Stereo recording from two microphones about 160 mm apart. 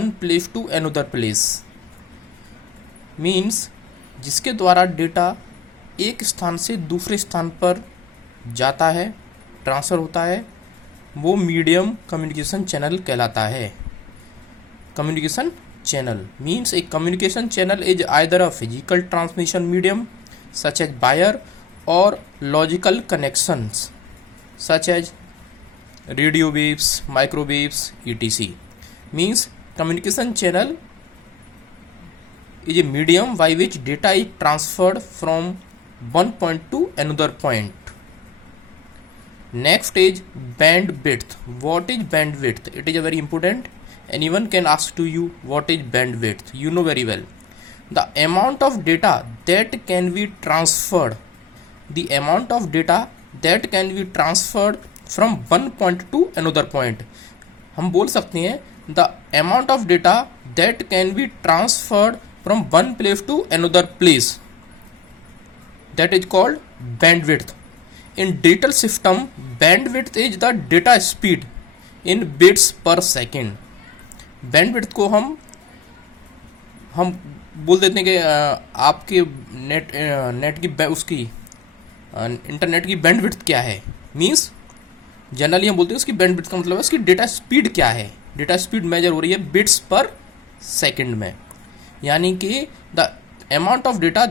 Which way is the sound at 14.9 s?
20° left (ahead or behind).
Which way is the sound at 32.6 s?
20° left (ahead or behind).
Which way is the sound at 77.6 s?
20° left (ahead or behind).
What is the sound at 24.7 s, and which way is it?
Speech, 20° left (ahead or behind).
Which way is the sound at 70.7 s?
20° left (ahead or behind).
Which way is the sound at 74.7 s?
20° left (ahead or behind).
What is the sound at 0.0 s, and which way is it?
Speech, 20° left (ahead or behind).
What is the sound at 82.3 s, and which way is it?
Speech, 20° left (ahead or behind).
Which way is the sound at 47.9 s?
25° left (ahead or behind).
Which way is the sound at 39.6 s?
25° left (ahead or behind).